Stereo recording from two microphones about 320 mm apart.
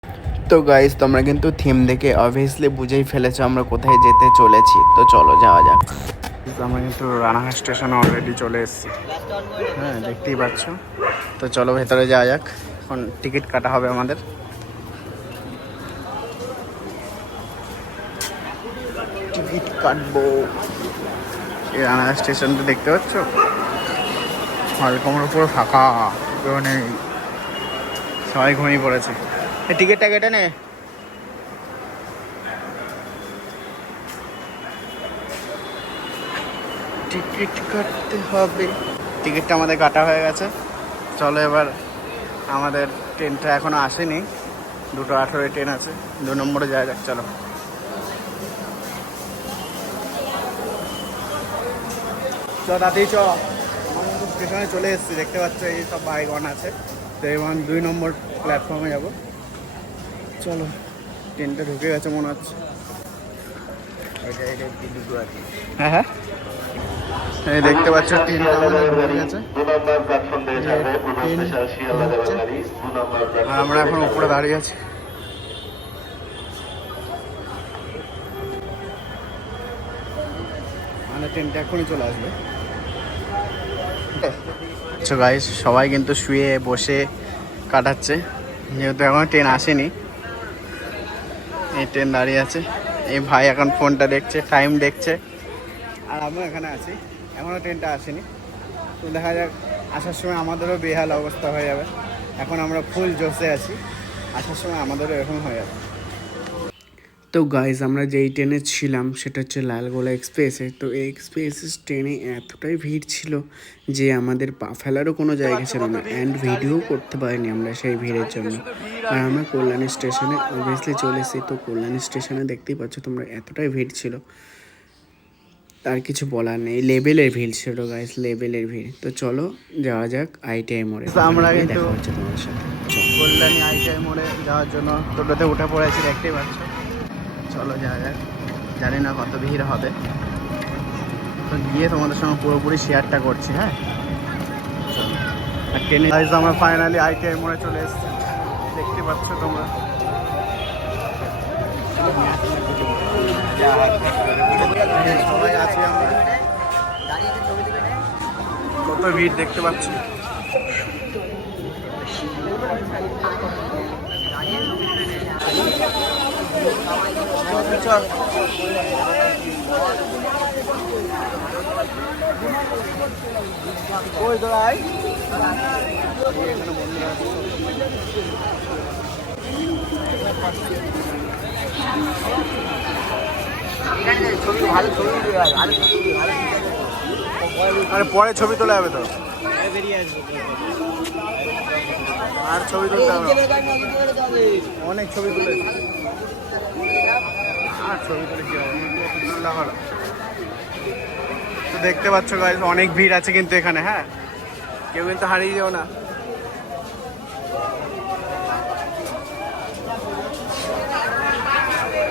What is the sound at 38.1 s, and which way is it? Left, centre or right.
Speech, centre.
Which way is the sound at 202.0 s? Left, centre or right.
Centre.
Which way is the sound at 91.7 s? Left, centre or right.
Centre.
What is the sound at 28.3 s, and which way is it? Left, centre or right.
Speech, centre.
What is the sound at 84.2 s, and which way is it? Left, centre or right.
Train, centre.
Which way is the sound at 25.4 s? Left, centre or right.
Centre.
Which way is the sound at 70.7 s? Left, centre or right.
Centre.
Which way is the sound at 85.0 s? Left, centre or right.
Centre.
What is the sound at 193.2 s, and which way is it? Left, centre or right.
Speech, centre.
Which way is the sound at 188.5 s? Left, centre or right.
Centre.